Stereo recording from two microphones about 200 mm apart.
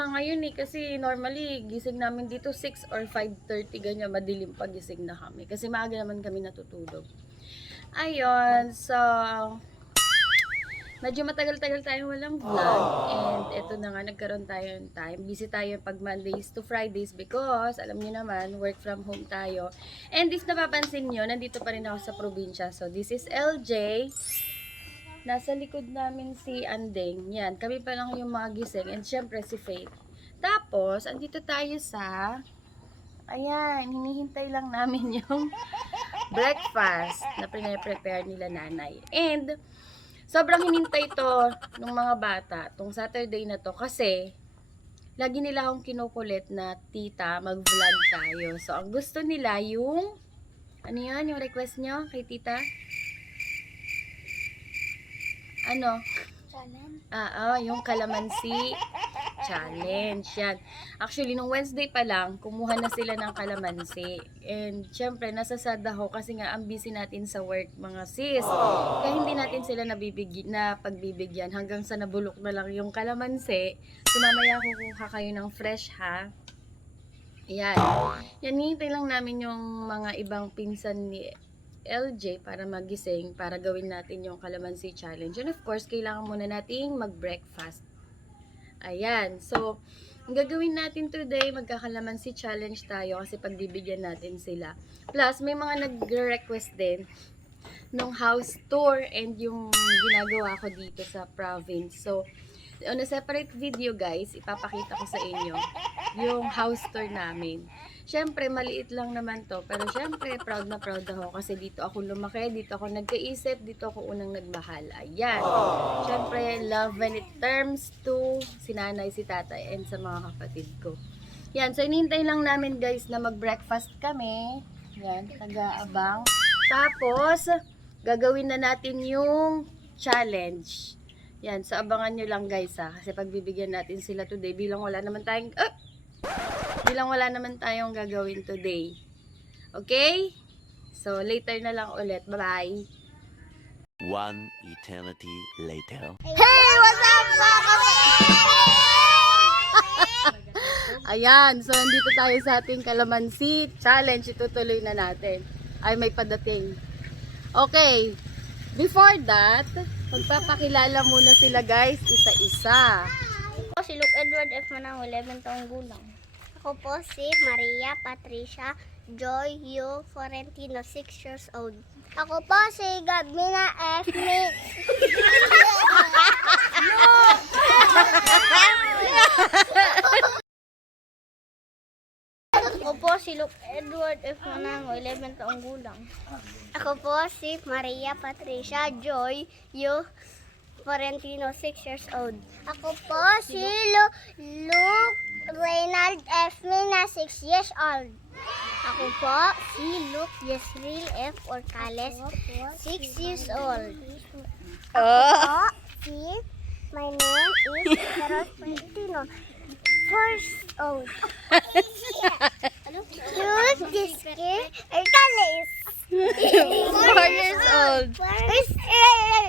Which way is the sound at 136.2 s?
10° right (ahead or behind).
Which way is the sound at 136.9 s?
Centre (ahead or behind).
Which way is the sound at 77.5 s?
Centre (ahead or behind).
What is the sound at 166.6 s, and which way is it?
A woman's voice, 5° right (ahead or behind).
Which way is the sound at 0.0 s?
Centre (ahead or behind).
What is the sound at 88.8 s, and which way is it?
A woman's voice, centre (ahead or behind).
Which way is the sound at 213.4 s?
5° left (ahead or behind).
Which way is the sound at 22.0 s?
Centre (ahead or behind).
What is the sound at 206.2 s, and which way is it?
Speech, 20° left (ahead or behind).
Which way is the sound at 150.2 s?
20° right (ahead or behind).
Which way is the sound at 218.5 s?
5° right (ahead or behind).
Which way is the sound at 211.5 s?
Centre (ahead or behind).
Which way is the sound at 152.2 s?
20° right (ahead or behind).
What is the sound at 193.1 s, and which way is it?
A woman's voice, 10° left (ahead or behind).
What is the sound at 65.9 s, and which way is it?
A woman's voice, centre (ahead or behind).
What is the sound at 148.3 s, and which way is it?
Music, 20° left (ahead or behind).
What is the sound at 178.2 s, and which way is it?
Cat, centre (ahead or behind).